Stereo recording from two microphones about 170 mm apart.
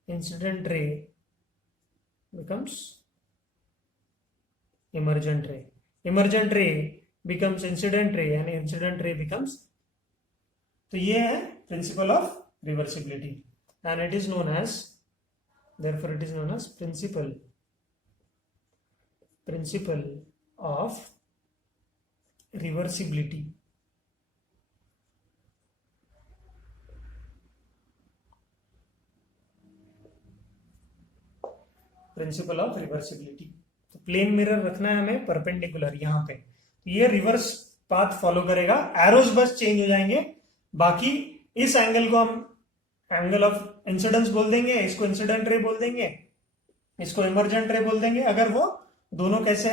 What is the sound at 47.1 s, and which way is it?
A man's voice, 50° left (ahead or behind).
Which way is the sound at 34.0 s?
50° left (ahead or behind).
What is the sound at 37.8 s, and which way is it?
Speech, 40° left (ahead or behind).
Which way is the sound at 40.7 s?
35° left (ahead or behind).